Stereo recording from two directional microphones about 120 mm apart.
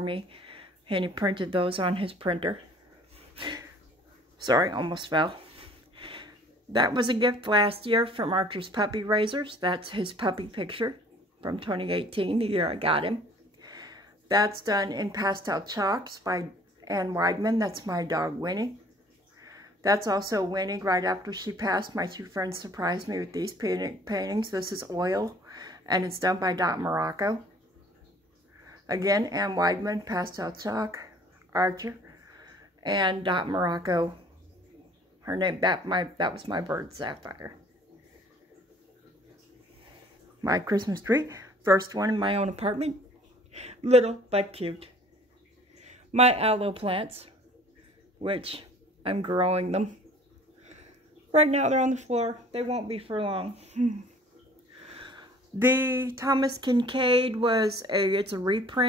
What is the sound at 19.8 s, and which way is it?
Speech, 30° right (ahead or behind).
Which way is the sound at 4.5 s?
35° right (ahead or behind).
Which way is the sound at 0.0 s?
45° right (ahead or behind).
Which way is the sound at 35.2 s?
35° right (ahead or behind).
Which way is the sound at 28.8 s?
30° right (ahead or behind).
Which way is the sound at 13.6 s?
35° right (ahead or behind).